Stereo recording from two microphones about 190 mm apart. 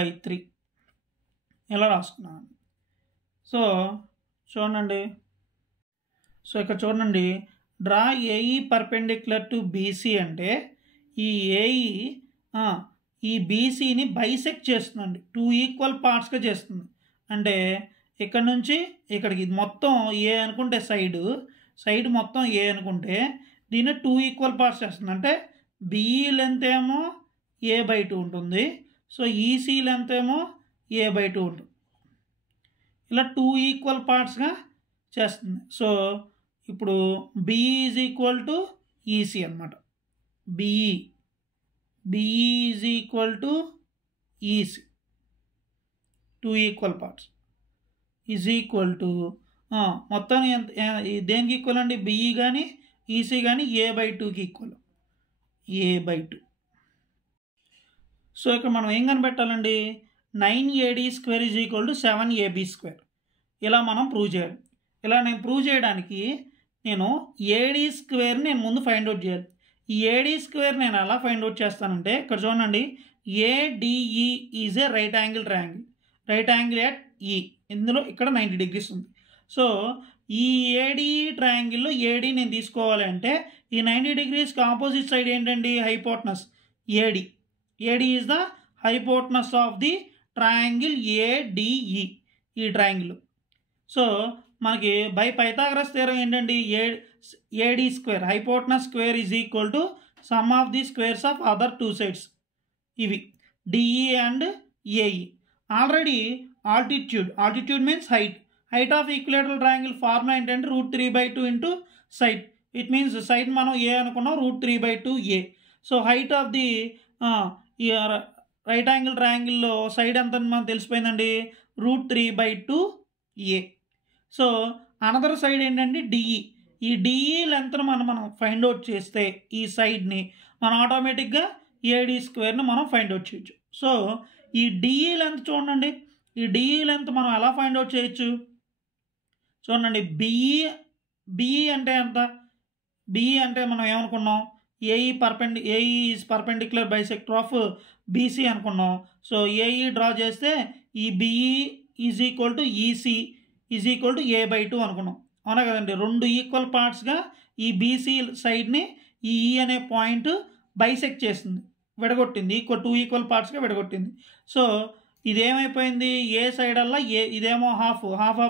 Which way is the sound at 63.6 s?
35° right (ahead or behind).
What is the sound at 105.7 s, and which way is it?
Speech, 40° right (ahead or behind).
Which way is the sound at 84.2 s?
40° right (ahead or behind).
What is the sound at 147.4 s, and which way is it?
Speech, 40° right (ahead or behind).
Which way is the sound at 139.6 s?
40° right (ahead or behind).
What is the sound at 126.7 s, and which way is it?
Speech, 35° right (ahead or behind).